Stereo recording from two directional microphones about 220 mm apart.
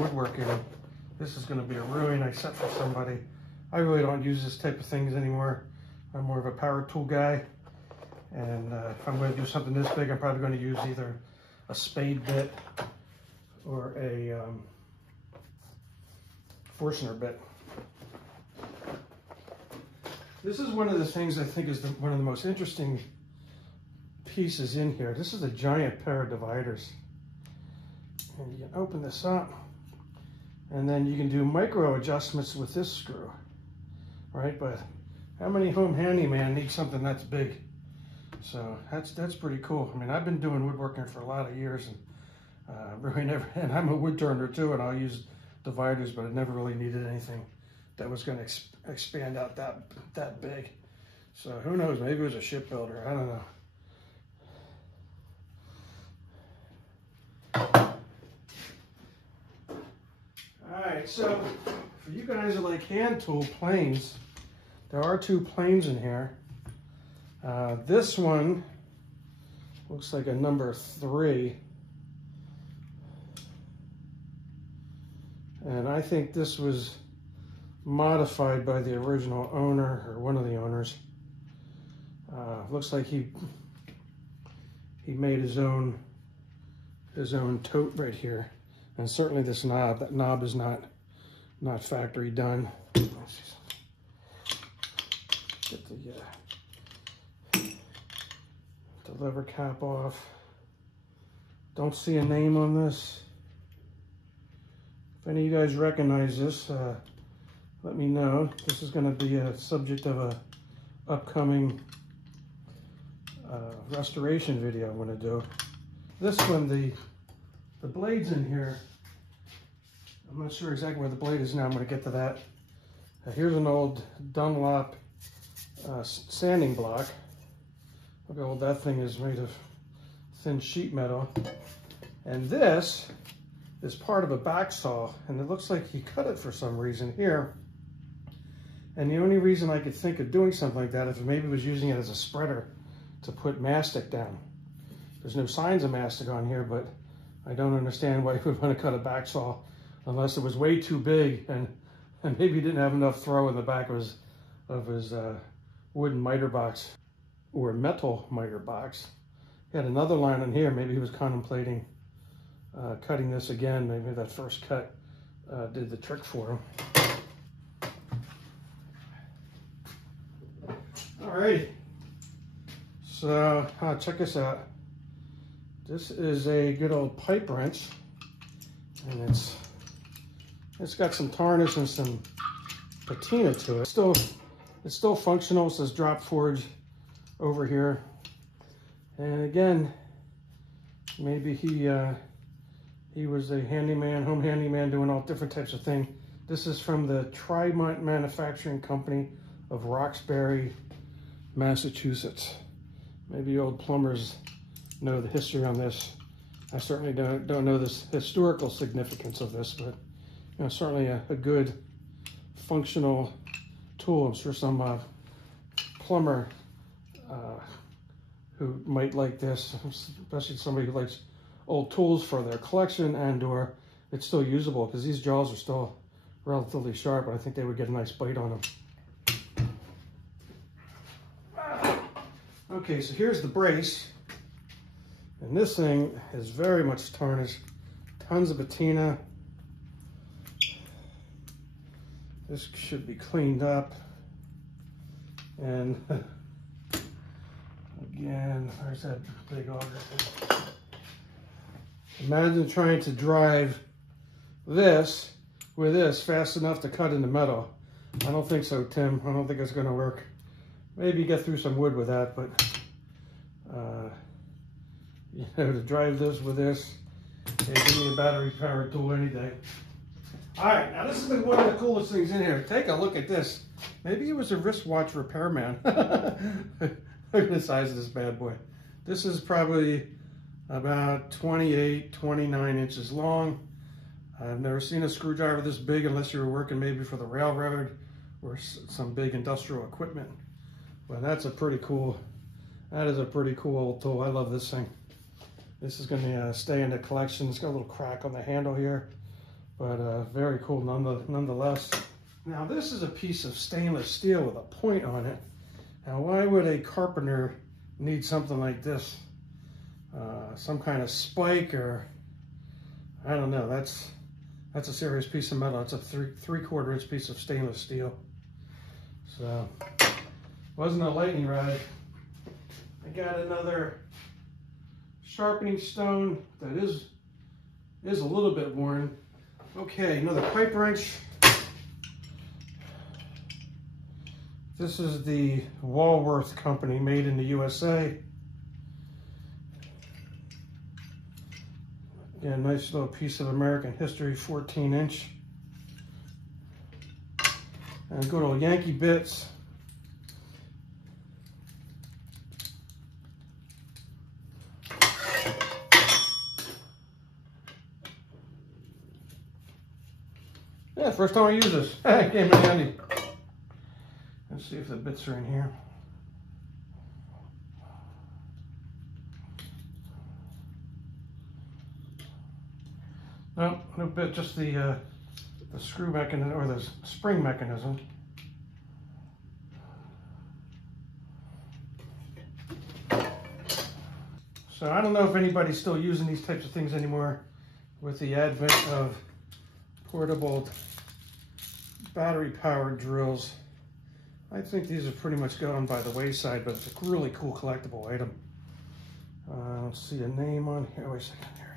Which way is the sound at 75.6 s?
20° left (ahead or behind).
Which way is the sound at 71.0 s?
20° left (ahead or behind).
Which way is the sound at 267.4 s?
Centre (ahead or behind).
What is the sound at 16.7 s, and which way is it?
Speech, 10° left (ahead or behind).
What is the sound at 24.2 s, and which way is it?
Speech, 20° left (ahead or behind).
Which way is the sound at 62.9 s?
15° left (ahead or behind).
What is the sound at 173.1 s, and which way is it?
Speech, 10° left (ahead or behind).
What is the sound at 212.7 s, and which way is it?
Speech, 25° left (ahead or behind).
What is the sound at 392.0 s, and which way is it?
Speech, 10° left (ahead or behind).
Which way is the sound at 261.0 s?
10° left (ahead or behind).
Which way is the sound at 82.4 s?
15° left (ahead or behind).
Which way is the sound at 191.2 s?
15° left (ahead or behind).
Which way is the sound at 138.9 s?
15° left (ahead or behind).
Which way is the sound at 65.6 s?
10° left (ahead or behind).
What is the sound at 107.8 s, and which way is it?
Speech, 15° left (ahead or behind).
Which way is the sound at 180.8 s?
20° left (ahead or behind).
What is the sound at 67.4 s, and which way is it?
Speech, 10° left (ahead or behind).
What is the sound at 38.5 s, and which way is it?
Speech, 10° left (ahead or behind).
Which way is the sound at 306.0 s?
20° left (ahead or behind).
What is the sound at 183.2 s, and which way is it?
Speech, 15° left (ahead or behind).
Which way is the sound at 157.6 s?
15° left (ahead or behind).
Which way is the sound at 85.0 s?
15° left (ahead or behind).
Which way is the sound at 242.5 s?
15° left (ahead or behind).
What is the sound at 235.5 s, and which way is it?
Speech, 15° left (ahead or behind).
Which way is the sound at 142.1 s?
15° left (ahead or behind).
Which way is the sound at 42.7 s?
10° left (ahead or behind).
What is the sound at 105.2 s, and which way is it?
Speech, 15° left (ahead or behind).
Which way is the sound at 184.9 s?
25° left (ahead or behind).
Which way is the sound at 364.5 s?
10° left (ahead or behind).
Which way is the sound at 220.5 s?
15° left (ahead or behind).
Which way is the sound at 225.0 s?
15° left (ahead or behind).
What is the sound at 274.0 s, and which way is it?
Speech, 15° left (ahead or behind).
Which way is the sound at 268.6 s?
15° left (ahead or behind).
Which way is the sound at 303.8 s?
15° left (ahead or behind).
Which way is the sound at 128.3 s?
20° left (ahead or behind).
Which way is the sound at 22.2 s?
15° left (ahead or behind).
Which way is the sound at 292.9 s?
20° left (ahead or behind).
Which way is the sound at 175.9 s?
20° left (ahead or behind).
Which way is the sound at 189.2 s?
20° left (ahead or behind).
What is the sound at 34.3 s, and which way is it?
Speech, 15° left (ahead or behind).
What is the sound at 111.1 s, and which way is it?
Speech, 15° left (ahead or behind).